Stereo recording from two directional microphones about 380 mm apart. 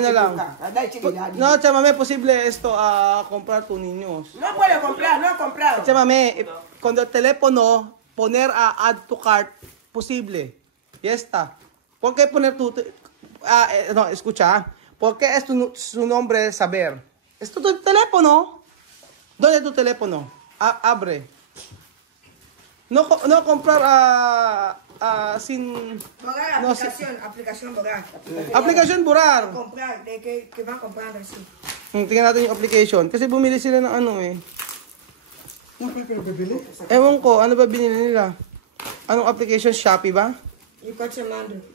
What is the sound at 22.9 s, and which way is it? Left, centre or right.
Speech, centre.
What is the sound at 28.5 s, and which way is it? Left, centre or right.
Speech, centre.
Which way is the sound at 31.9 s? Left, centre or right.
Centre.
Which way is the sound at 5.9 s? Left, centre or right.
Centre.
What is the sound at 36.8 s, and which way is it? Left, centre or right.
Speech, centre.